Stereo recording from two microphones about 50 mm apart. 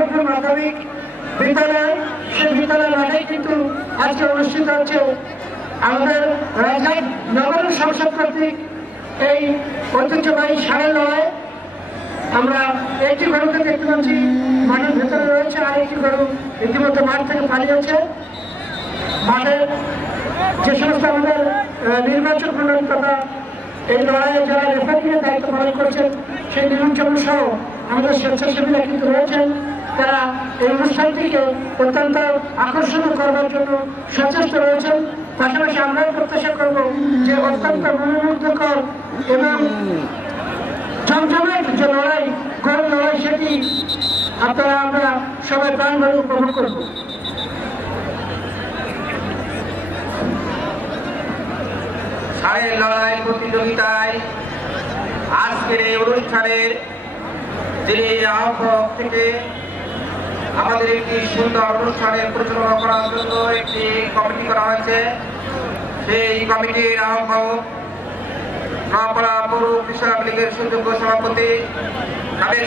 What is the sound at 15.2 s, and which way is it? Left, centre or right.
A woman's voice, right.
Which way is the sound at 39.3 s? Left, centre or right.
Right.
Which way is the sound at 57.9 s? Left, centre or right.
Right.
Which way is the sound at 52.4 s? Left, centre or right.
Right.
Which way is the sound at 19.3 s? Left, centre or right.
Right.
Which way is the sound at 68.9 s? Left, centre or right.
Right.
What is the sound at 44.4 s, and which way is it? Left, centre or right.
A man's voice, right.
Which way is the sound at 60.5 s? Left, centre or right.
Right.